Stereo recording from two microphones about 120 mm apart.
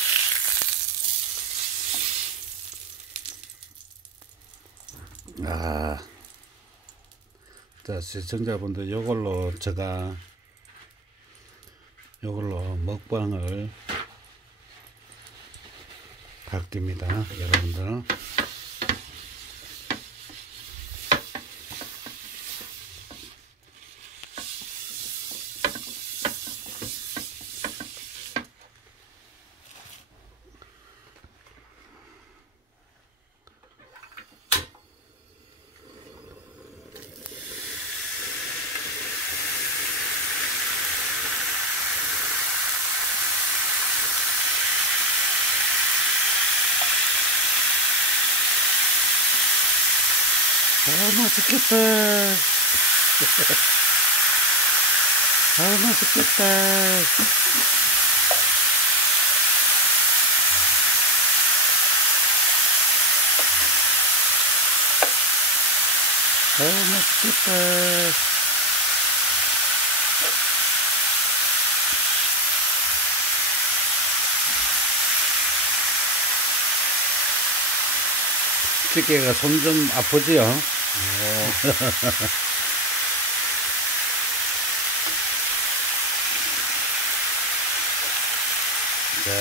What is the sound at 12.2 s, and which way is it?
Speech, 20° right (ahead or behind).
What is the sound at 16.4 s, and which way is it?
Speech, 25° right (ahead or behind).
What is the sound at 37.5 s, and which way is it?
Steam, centre (ahead or behind).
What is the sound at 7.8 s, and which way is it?
Speech, 25° right (ahead or behind).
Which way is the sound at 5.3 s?
35° right (ahead or behind).